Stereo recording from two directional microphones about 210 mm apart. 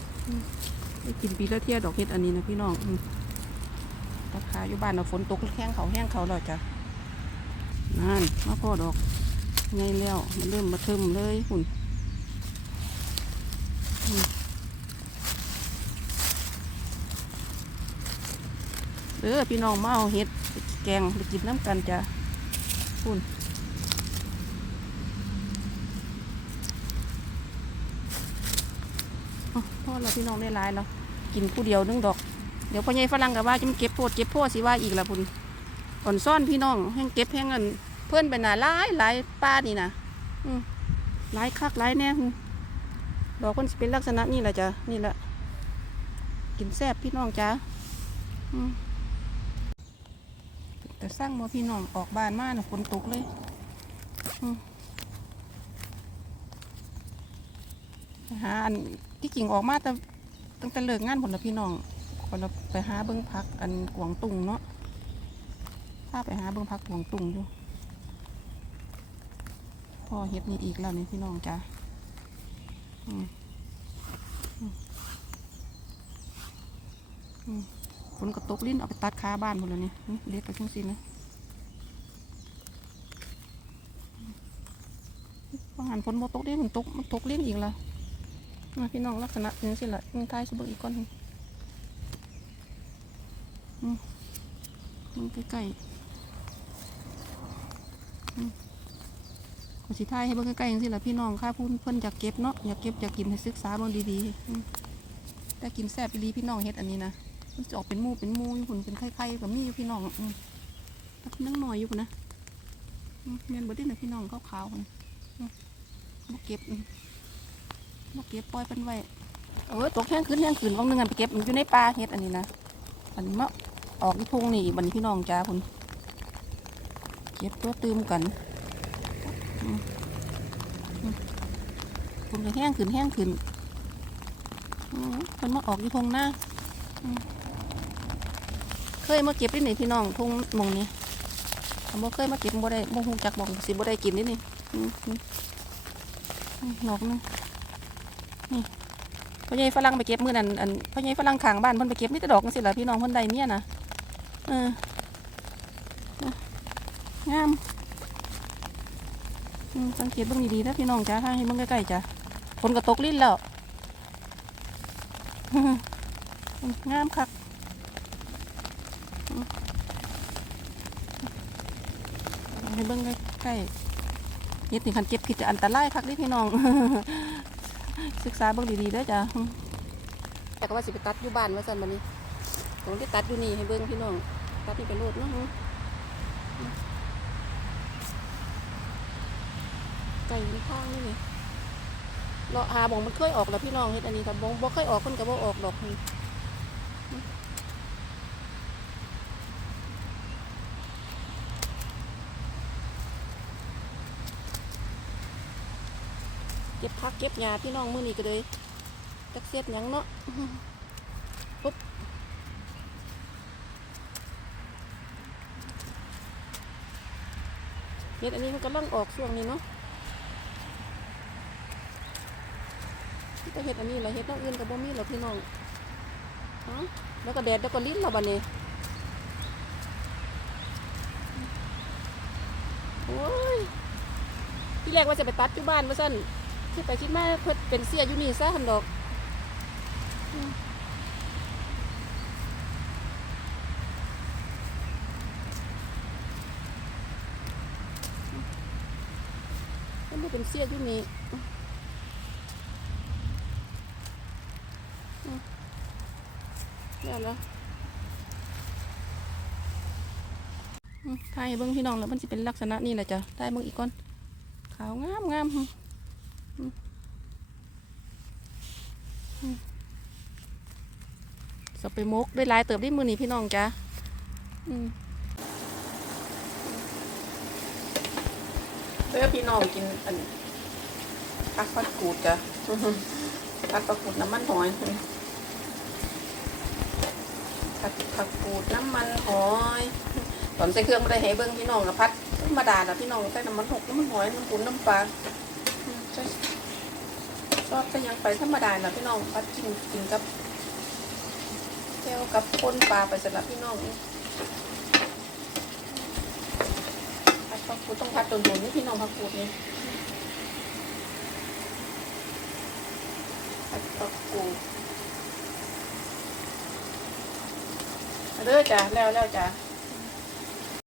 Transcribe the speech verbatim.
ได้กินปีละเที่ยดอกเห็ดอันนี้นะพี่น้องราคาอยู่บ้านเราฝนตกแห้งเขาแห้งเขาแล้วจ้ะนั่นมาพ่อดอกไงแล้วมันเริ่มมาเทิมเลยหุ่นเออพี่น้องมาเอาเห็ดแกงไปกินน้ำกันจ้ะหุ่นพ่อเราพี่น้องได้หลายแล้วกินผู้เดียวนึงดอกเดี๋ยวพ่อใหญ่ฝรั่งกับว่าจะมาเก็บโพดเก็บโพดสิว่าอีกละพุ่นอ่อนซ่อนพี่น้องแห้งเก็บแห้งเงินเพื่อนไปหนาหลายหลายป้านี่นะหลายคักหลายแน่ดอกคนเป็นลักษณะนี่แหละจ้ะนี่แหละกินแซ่บพี่น้องจ้ะแต่สร้างมาพี่น้องออกบ้านมากนะฝนตกเลยหาอันที่กิ่งออกมาแต่ตั้งแต่เลิกงานผลละพี่น้องพอเราไปหาเบิ้งพักอันกวางตุงเนาะถ้าไปหาเบิ้งพักกวางตุงอยู่พอเฮ็ดนี่อีกแล้วนี่พี่น้องจ้าอืมอืมอืมฝนกระตกลิ้นเอาไปตัดขาบ้านหมดแล้วนี่เล็กไปทั้งสิ้นนะพอหันฝนโมตกลิ้นมันตกมันตกลิ้นอีกแล้วพี่น้องลักษณะนี้สิละมึงท้ายสบู่อีกก้อนนึงมึงใกล้ๆขอสีท้ายให้เบิ่งใกล้ๆอย่างสิละพี่น้องค่ะพูดเพิ่นอยากเก็บเนาะอยากเก็บอยากกินให้ศึกษาเบิ่งดีๆแต่กินแซ่บดีพี่น้องเฮ็ดอันนี้นะมันจะออกเป็นมูเป็นมูอยู่หุ่นเป็นไข่ๆแบบนี้อยู่พี่น้องนั่งหน่อยอยู่นะเมียนบดดิ้นนะพี่น้องขาวๆมาเก็บมาเก็บปล่อยเป็นไว้เออตกแห้งขึ้นแห้งขึ้นวันหนึ่งไปเก็บมันอยู่ในปลาเฮ็ดอันนี้นะอันนี้มะออกที่ทุ่งนี่บันพี่น้องจ้าคุณเก็บตัวตืมกันคุณก็แห้งขึ้นแห้งขึ้นมันมาออกที่ทุ่งหน้าเคยมาเก็บที่ไหนพี่น้องทุ่งมงนี้บ่เคยมาเก็บบ่ได้บ่ฮู้จักบ่สิบ่ได้กินนี่นี่ดอกนึงนี่พ่อใหญ่ฝรั่งไปเก็บมือนั่นอันพ่อใหญ่ฝรั่งข้างบ้านเพิ่นไปเก็บนี่แต่ดอกกันสิล่ะพี่น้องเพิ่นได้เนี่ยนะเอองามสังเกตเบิ่งดีๆนะพี่น้องจ้าให้เบิ่งใกล้ๆจ้ะฝนก็ตกลิ้นแล้ว งามคักให้เบิ่งใกล้ๆเฮ็ดนี่คันเก็บผิดจะอันตรายคักดิพี่น้องศึกษาเบิ่งดีๆได้จ้ะแต่ก็ว่าสิไปตัดอยู่บ้านว่าซั่นบัดนี้ผมจะตัดอยู่นี่ให้เบิ่งพี่น้องตัดนี่เป็นโลดเนาะไก่ในข้างนี่นี่เราหาบ่งมันเคยออกแล้วพี่น้องเฮ็ดอันนี้ถ้าบ่งบ่เคยออกคนก็บ่ออกดอกนี่เก็บผักเก็บหญ้าพี่น้องมื้อนี้ก็เลยจักเสียดหยังเนาะปุ๊บเฮ็ดอันนี้มันกำลังออกช่วงนี้เนาะก็เฮ็ดอันนี้แหละเฮ็ดน้องอื่นกับบ่มีหรอกพี่น้องแล้วก็แดดแล้วก็ลิ้นเราบัดนี้โอ้ยที่แรกว่าจะไปตัดอยู่บ้านว่าซั่นคิดไปคิดมาเพิ่นเป็นเสียอยู่นี่ซะหั่นดอกมันไม่เป็นเสียอยู่นี่แล้วถ่ายเบิ้งพี่น้องแล้วมันจะเป็นลักษณะนี้แหละจ้ะถ่ายเบิ้งอีกก่อนขาวงามงามสไปมกได้ลายเติบได้มือนี่พี่น้องจ้ะเพื่อพี่น้องกินอันผักฟักกูดจ้ะผักฟักกูดน้ำมันหอยผักผักกูดน้ำมันหอยตอนใส่เครื่องไม่ได้ให้เบิ้งพี่น้องกับพัดธรรมดานะพี่น้องใส่น้ำมันหกน้ำมันหอยน้ำปูนน้ำปลาใช่ชอบใส่ยังไปธรรมดานะพี่น้องพัดกินกินกับแก้วกับคนปลาไปเสร็จแล้วพี่น้องผัดผักกูดต้องพัดโดนๆนี่พี่น้องผักกูดนี่ผัดผักกูดเด้อจ้ะแล้วแล้วจ้ะ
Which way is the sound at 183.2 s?
25° left (ahead or behind).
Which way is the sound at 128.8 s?
15° left (ahead or behind).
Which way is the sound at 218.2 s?
25° left (ahead or behind).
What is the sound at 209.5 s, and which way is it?
Speech, 20° left (ahead or behind).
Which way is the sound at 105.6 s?
5° left (ahead or behind).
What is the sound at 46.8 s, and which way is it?
Speech, 5° left (ahead or behind).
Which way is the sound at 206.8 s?
20° left (ahead or behind).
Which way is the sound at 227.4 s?
20° left (ahead or behind).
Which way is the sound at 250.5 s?
20° left (ahead or behind).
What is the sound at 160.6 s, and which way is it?
Speech, 10° left (ahead or behind).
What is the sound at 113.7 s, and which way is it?
Speech, centre (ahead or behind).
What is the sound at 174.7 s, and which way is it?
Speech, 10° left (ahead or behind).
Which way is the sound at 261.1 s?
Centre (ahead or behind).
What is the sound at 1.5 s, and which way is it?
Speech, 10° left (ahead or behind).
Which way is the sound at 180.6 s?
20° left (ahead or behind).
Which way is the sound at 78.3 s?
5° left (ahead or behind).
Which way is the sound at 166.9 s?
5° left (ahead or behind).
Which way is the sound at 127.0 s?
20° left (ahead or behind).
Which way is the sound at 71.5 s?
5° left (ahead or behind).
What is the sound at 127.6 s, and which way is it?
Speech, 5° left (ahead or behind).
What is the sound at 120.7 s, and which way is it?
Speech, 5° left (ahead or behind).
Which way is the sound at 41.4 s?
5° left (ahead or behind).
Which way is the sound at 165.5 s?
10° left (ahead or behind).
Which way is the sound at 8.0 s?
10° left (ahead or behind).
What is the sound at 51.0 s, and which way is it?
Speech, 5° left (ahead or behind).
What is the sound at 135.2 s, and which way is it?
Speech, 5° left (ahead or behind).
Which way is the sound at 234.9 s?
20° left (ahead or behind).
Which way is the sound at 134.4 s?
15° left (ahead or behind).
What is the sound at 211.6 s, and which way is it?
Speech, 20° left (ahead or behind).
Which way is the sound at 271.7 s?
Centre (ahead or behind).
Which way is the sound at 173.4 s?
5° left (ahead or behind).